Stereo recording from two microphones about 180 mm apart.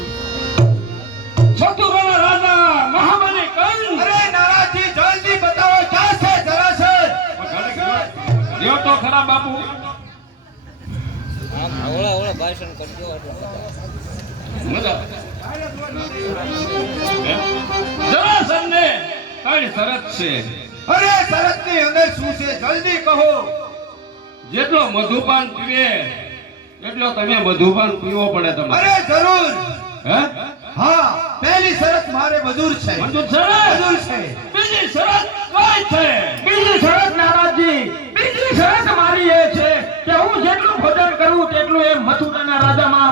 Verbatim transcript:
મથુરાના રાજા મહાબલી કંસ. અરે નારાજી જલ્દી બતાવો ક્યાં છે જરાસંધ? લ્યો તો ખરા બાપુ. આ ઓળા ઓળા ભાષણ કરજો મજા. જરાસંધને કઈ શરત છે? અરે શરત ની અંદર શું છે જલ્દી કહો. જેટલો મધુપાન પીવે એટલો તમે મધુપાન પીવો પડે તમારે. અરે જરૂર. હે હા પહેલી શરત મારે મંજૂર છે. મંજૂર છે મંજૂર છે. બીજી શરત કઈ છે? બીજી શરત નારાજી બીજી શરત મારી એ છે કે હું જેટલું ભોજન કરું તેટલું એ મથુરાના રાજામાં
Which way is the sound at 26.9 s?
25° right (ahead or behind).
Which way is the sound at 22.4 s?
25° right (ahead or behind).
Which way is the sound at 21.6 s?
25° right (ahead or behind).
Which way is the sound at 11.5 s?
50° left (ahead or behind).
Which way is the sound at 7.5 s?
25° right (ahead or behind).